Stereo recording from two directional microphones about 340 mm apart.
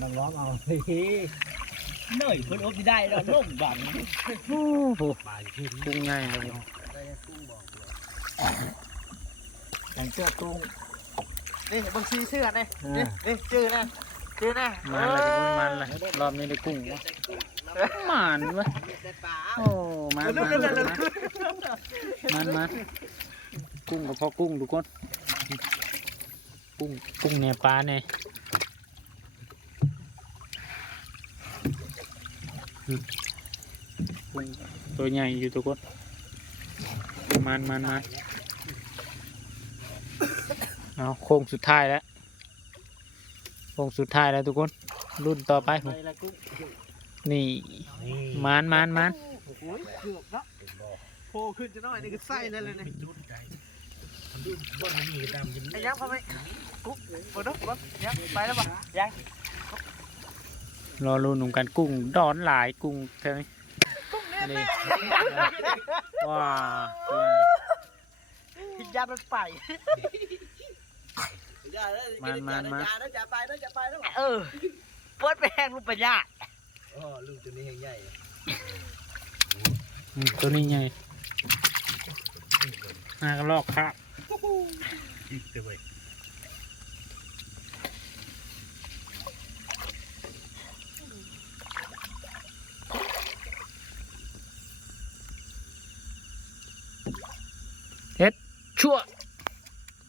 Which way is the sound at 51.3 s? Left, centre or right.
Centre.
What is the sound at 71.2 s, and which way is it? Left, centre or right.
Speech, centre.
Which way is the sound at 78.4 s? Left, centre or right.
Centre.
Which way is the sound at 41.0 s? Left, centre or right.
Centre.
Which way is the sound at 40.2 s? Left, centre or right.
Centre.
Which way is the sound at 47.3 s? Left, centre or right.
Centre.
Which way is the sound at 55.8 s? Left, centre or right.
Centre.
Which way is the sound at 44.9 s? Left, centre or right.
Centre.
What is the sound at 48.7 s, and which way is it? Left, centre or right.
Speech, centre.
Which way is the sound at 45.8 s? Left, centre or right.
Left.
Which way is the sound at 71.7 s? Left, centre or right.
Centre.